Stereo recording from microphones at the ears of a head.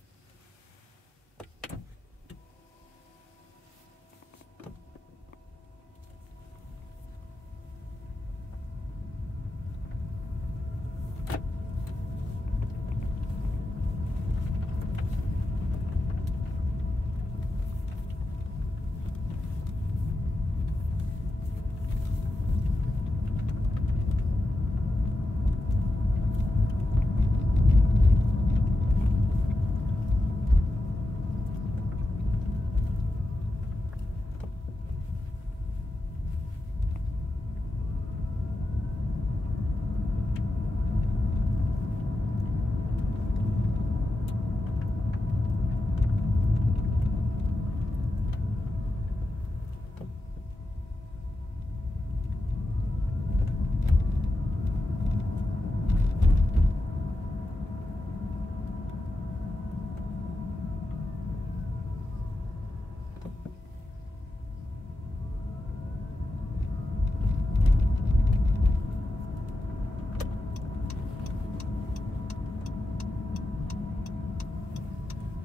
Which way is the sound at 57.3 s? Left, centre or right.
Left.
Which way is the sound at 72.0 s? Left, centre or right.
Left.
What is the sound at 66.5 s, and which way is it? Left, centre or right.
Vehicle, left.